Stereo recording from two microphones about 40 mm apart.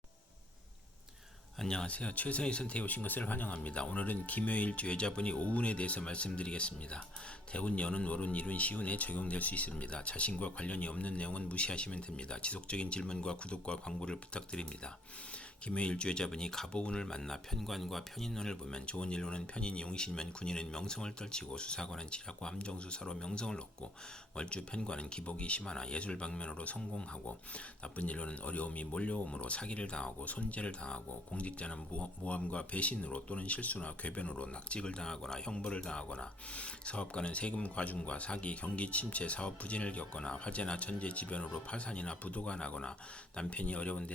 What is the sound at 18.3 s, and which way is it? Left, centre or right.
Speech, centre.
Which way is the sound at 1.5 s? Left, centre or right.
Centre.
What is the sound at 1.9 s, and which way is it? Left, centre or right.
Speech, left.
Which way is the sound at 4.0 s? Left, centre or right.
Left.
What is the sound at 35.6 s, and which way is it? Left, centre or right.
Speech, left.